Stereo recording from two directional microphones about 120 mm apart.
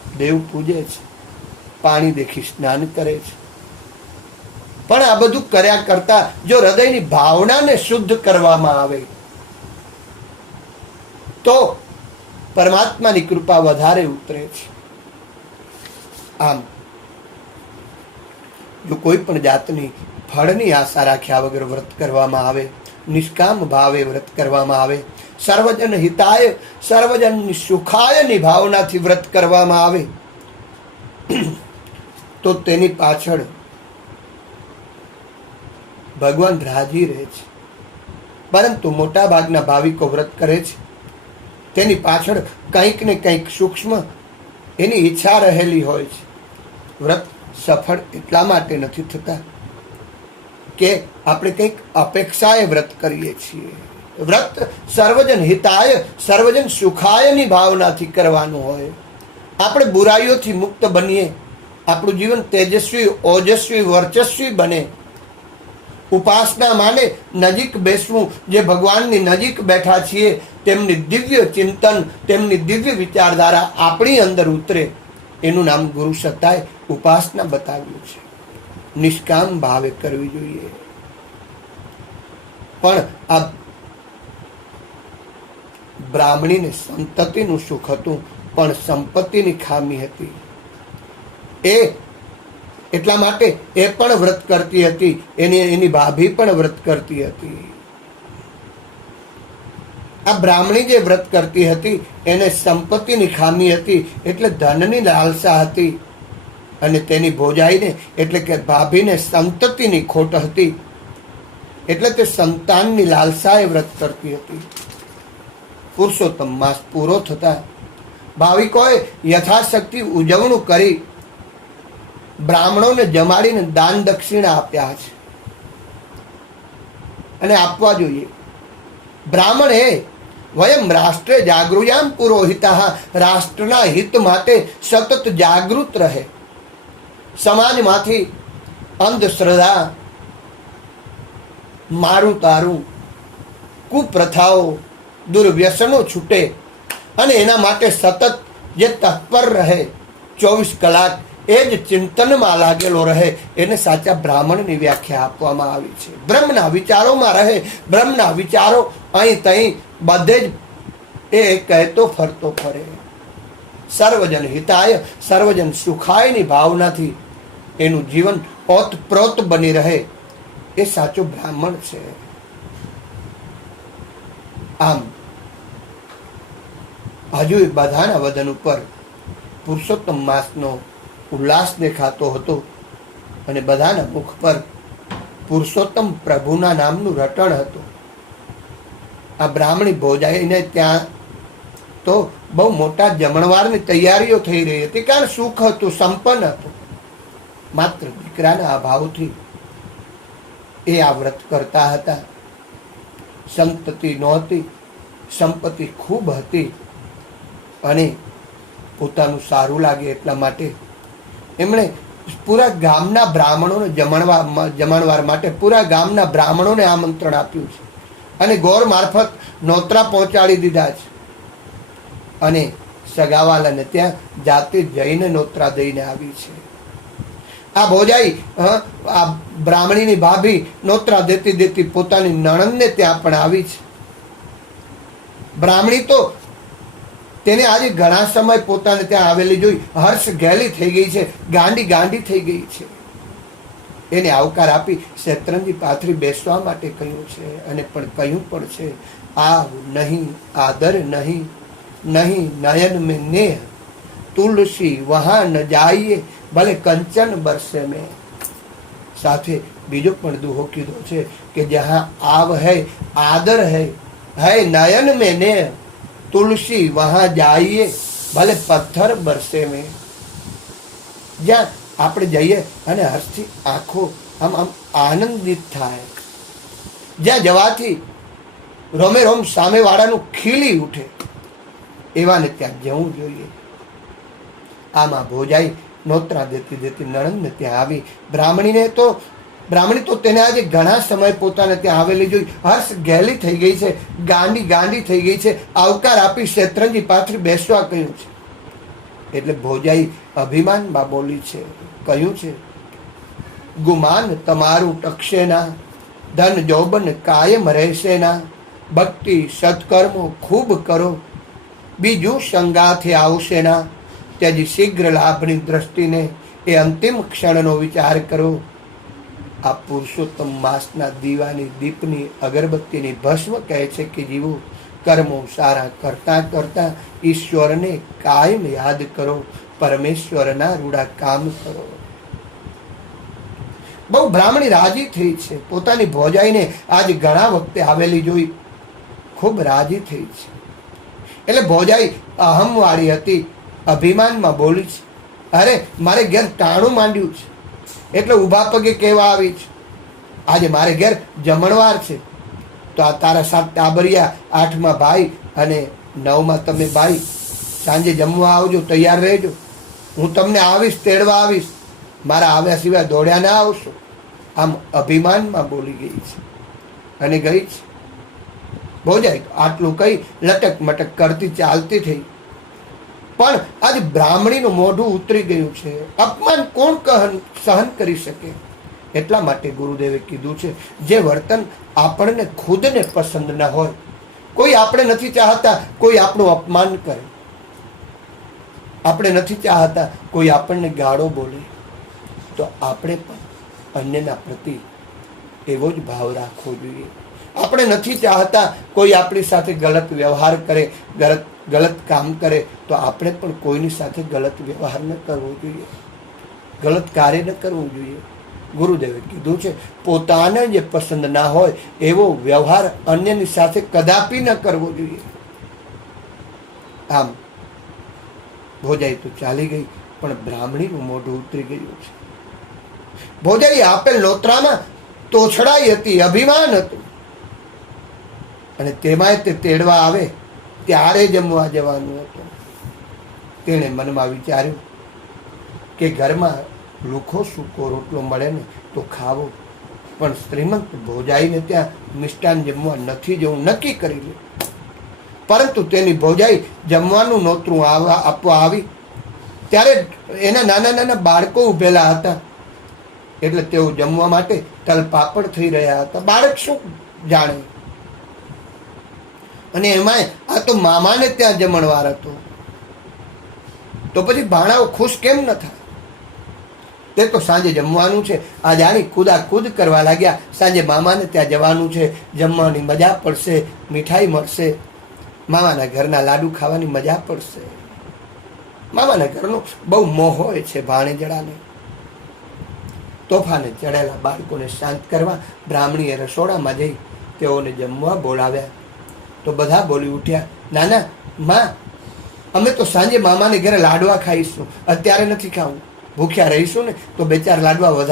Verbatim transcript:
દેવ પૂજે છે, પાણી દેખી સ્નાન કરે છે. પણ આ બધું કર્યા કરતા જો હૃદયની ભાવનાને શુદ્ધ કરવામાં આવે તો પરમાત્માની કૃપા વધારે ઉતરે છે. આમ જો કોઈ પણ જાતની ફળની આશા રાખ્યા વગર વ્રત કરવામાં આવે, નિષ્કામ ભાવે વ્રત કરવામાં આવે, સર્વજન હિતાય સર્વજન સુખાયની ભાવનાથી વ્રત કરવામાં આવે તો તેની પાછળ ભગવાન રાજી રહે છે. પરંતુ મોટા ભાગના ભાવિકો વ્રત કરે છે, તેની પાછળ કંઈક ને કંઈક સૂક્ષ્મ એની ઈચ્છા રહેલી હોય છે. વ્રત સફળ એટલા માટે નથી થતા કે આપણે કંઈક અપેક્ષાએ વ્રત કરીએ છીએ. વ્રત સર્વજન હિતાય સર્વજન સુખાયની ભાવનાથી કરવાનું હોય. આપણે બુરાઈઓથી મુક્ત બનીએ, આપણું જીવન તેજસ્વી ઓજસ્વી વર્ચસ્વી બને. ઉપાસના માને નજીક બેસવું, જે ભગવાનની નજીક બેઠા છીએ તેમની દિવ્ય ચિંતન, તેમની દિવ્ય વિચારધારા આપણી અંદર ઉતરે, એનું નામ ગુરુ સત્તાએ ઉપાસના બતાવ્યું છે. નિષ્કામ ભાવે કરવી જોઈએ. પણ આ બ્રાહ્મણીને સંતતિનું સુખ હતું પણ સંપત્તિની ખામી હતી. એ એટલા માટે એ પણ વ્રત કરતી હતી, એની એની ભાભી પણ વ્રત કરતી હતી. આ બ્રાહ્મણી જે વ્રત કરતી હતી એને સંપત્તિની ખામી હતી, એટલે ધનની લાલસા હતી, અને તેની ભોજાઈને એટલે કે ભાભીને સંતતિની ખોટ હતી, એટલે તે સંતાનની લાલસાએ વ્રત કરતી હતી. પુરુષોત્તમ માસ પૂરો થતા ભાવિકોએ યથાશક્તિ ઉજવણું કરી બ્રાહ્મણોને જમાડીને દાન દક્ષિણા આપ્યા છે, અને આપવા જોઈએ. બ્રાહ્મણ એ વયમ રાષ્ટ્રે જાગૃયામ પુરોહિતા, રાષ્ટ્રના હિત માટે સતત જાગૃત રહે. સમાજમાંથી અંધશ્રદ્ધા, મારું તારું, કુપ્રથાઓ, દુર્વ્યસનો છૂટે અને એના માટે સતત જે તત્પર રહે, ચોવીસ કલાક એ જ ચિંતનમાં લાગેલો રહે, એને સાચા બ્રાહ્મણની વ્યાખ્યા આપવામાં આવી છે. બ્રહ્મના વિચારોમાં રહે, બ્રહ્મના વિચારો અહીં તહીં બધે જ એ કહેતો ફરતો ફરે. સર્વજન હિતાય સર્વજન સુખાયની ભાવનાથી એનું જીવન ઓતપ્રોત બની રહે, એ સાચો બ્રાહ્મણ છે. આમ હજુ બધાના વદન ઉપર પુરુષોત્તમ માસનો ઉલ્લાસ દેખાતો હતો, અને બધાના મુખ પર પુરુષોત્તમ પ્રભુના નામનું રટણ હતું. આ બ્રાહ્મણી ભોજાઈને ત્યાં તો બહુ મોટા જમણવારની તૈયારીઓ થઈ રહી હતી, કારણ સુખ હતું, સંપન્ન હતું. માત્ર દીકરાના અભાવથી એ આ વ્રત કરતા હતા. સંતતિ નહોતી, સંપત્તિ ખૂબ હતી, અને પોતાનું સારું લાગે એટલા માટે એમણે પૂરા ગામના બ્રાહ્મણોને જમણવા જમણવાર માટે પૂરા ગામના બ્રાહ્મણોને આમંત્રણ આપ્યું છે, અને ગોર મારફત નોતરા પહોંચાડી દીધા છે, અને સગાવાલાને ત્યાં જાતે જઈને નોતરા દઈને આવી છે. આ ભોજાઈ આ બ્રાહ્મણીની ભાભી નોતરા દેતી દેતી પોતાની નણંદને ત્યાં પણ આવી છે. બ્રાહ્મણી તો તેને આજે ઘણા સમય પોતાને ત્યાં આવેલી જોઈ હર્ષ ઘેલી થઈ ગઈ છે, ગાંડી ગાંડી થઈ ગઈ છે. એને આવકાર આપી શેત્રંજી પાથરી બેસવા માટે કહ્યું છે, અને પણ કહ્યું પણ છે, આવ નહીં આદર નહીં, નહીં નયન મેં નેહ, તુલસી વહાં ન જાઈએ, ભલે કંચન બરસે મેં. સાથે બીજો પણ દુહો કીધો છે કે જહાં આવ है आदर है है नयन में ने तुलसी वहां जाइए भले पत्थर बरसे में। જ્યાં આપણે જઈએ અને હર્ષથી આંખો આમ આમ આનંદિત થાય, જ્યાં જવાથી રોમે રોમ સામેવાળાનું ખીલી ઉઠે, એવાને ત્યાં જવું જોઈએ. આમાં ભોજાઈ નોતરા દેતી દેતી નણંદને ત્યાં આવી. બ્રાહ્મણીને તો બ્રાહ્મણી તો તેને આજે ઘણા સમય પોતાને ત્યાં આવેલી જોઈ. હર્ષ ગહેલી થઈ ગઈ છે, ગાંડી ગાંડી થઈ ગઈ છે. આવકાર આપી શેત્રંજી પાથરી બેસવા કહ્યું છે. એટલે ભોજાઈ અભિમાનમાં બોલી છે, કહ્યું છે, ગુમાન તમારું ટકશે ના, ધન જોબન કાયમ રહેશે ના, ભક્તિ સત્કર્મો ખૂબ કરો, બીજું સંગાથે આવશે ના, ત્યાજી શીઘ્ર લાભની દ્રષ્ટિને એ અંતિમ ક્ષણનો વિચાર કરો. આ પુરુષોત્તમ માસના દીવાની દીપની અગરબત્તીની ભસ્મ કહે છે કે જીવો કર્મો સારા કરતા કરતા ઈશ્વરને કાયમ યાદ કરો, પરમેશ્વરના રૂડા કામ કરો. બહુ બ્રાહ્મણી રાજી થઈ છે. પોતાની ભોજાઈને આજે ઘણા વખતે આવેલી જોઈ ખૂબ રાજી થઈ છે. એટલે ભોજાઈ અહમવાળી હતી, અભિમાનમાં બોલી છે, અરે મારે ઘેર ટાણું માંડ્યું છે એટલે ઊભા પગે કહેવા આવી છે, આજે મારે ઘેર જમણવાર છે, તો આ તારા સાત ટાબરિયા, આઠમાં ભાઈ અને નવમાં તમે ભાઈ સાંજે જમવા આવજો, તૈયાર રહેજો, હું તમને આવીશ, તેડવા આવીશ, મારા આવ્યા સિવાય દોડ્યા ના આવશો. આમ અભિમાનમાં બોલી ગઈ છે અને ગઈ છે. ભોજાઈ આટલું કહી લટક મટક કરતી ચાલતી થઈ. પણ આજે બ્રાહ્મણીનું મોઢું ઉતરી ગયું છે. અપમાન કોણ સહન કરી શકે? એટલા માટે ગુરુદેવે કીધું છે, જે વર્તન આપણને ખુદને પસંદ ન હોય, કોઈ આપણે નથી ચાહતા કોઈ આપણું અપમાન કરે, આપણે નથી ચાહતા કોઈ આપણને ગાળો બોલે, તો આપણે પણ અન્યના પ્રતિ એવો જ ભાવ રાખવો જોઈએ. આપણે નથી ચાહતા કોઈ આપણી સાથે ગલત વ્યવહાર કરે, ગલત ગલત કામ કરે, તો આપણે પણ કોઈની સાથે ગલત વ્યવહાર ન કરવો જોઈએ, ગલત કાર્ય ન કરવું જોઈએ. ગુરુદેવે કીધું છે, પોતાને જે પસંદ ના હોય એવો વ્યવહાર અન્યની સાથે કદાપી ન કરવો જોઈએ. આમ ભોજાઈ તો ચાલી ગઈ, પણ બ્રાહ્મણીનું મોઢું ઉતરી ગયું છે. ભોજાઈ આપેલ નોતરામાં તોછડાઈ હતી, અભિમાન હતું, અને તેમાંય તે તેડવા આવે ત્યારે જમવા જવાનું હતું. તેણે મનમાં વિચાર્યું કે ઘરમાં લુખો સૂકો રોટલો મળે ને તો ખાવો, પણ શ્રીમંત ભોજાઈને ત્યાં મિષ્ટાન જમવા નથી જવું નક્કી કરી લે. પરંતુ તેની ભોજાઈ જમવાનું નોતરું આપવા આવી ત્યારે એના નાના નાના બાળકો ઉભેલા હતા, એટલે તેઓ જમવા માટે તલપાપડ થઈ રહ્યા હતા. બાળક શું જાણે, અને એમાંય આ તો મામાને ત્યાં જમણવાર હતો, તો પછી ભાણાઓ ખુશ કેમ ન થાય? તે તો સાંજે જમવાનું છે આ જાણી કુદા કૂદ કરવા લાગ્યા. સાંજે મામાને ત્યાં જવાનું છે, જમવાની મજા પડશે, મીઠાઈ મળશે, મામાના ઘરના લાડુ ખાવાની મજા પડશે. મામાના ઘરનો બહુ મોહ હોય છે ભાણેજડાને. તોફાને ચડેલા બાળકોને શાંત કરવા બ્રાહ્મણીએ રસોડામાં જઈ તેઓને જમવા બોલાવ્યા. તો બધા બોલી ઉઠ્યા, નાના માં, અમે તો સાંજે મામાને ઘરે લાડવા ખાઈશું, અત્યારે નથી ખાવું, ભૂખ્યા રહીશું ને તો બે ચાર લાડવા વધારે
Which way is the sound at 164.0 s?
80° left.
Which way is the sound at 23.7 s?
90° left.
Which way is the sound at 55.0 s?
90° left.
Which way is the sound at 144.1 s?
90° left.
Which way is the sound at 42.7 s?
90° left.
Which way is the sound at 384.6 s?
90° left.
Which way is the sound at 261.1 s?
90° left.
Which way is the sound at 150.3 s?
85° left.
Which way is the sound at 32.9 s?
90° left.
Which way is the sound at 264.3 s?
90° left.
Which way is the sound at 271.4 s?
90° left.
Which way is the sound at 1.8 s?
90° left.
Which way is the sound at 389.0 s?
90° left.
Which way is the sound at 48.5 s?
90° left.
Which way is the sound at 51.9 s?
90° left.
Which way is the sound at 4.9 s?
90° left.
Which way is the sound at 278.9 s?
90° left.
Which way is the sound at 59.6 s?
90° left.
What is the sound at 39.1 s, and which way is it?
Speech, 90° left.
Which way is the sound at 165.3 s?
90° left.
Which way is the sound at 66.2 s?
90° left.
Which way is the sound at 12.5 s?
90° left.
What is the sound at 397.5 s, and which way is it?
Speech, 90° left.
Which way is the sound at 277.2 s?
90° left.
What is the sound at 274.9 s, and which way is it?
Speech, 90° left.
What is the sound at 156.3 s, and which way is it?
Speech, 90° left.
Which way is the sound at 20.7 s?
90° left.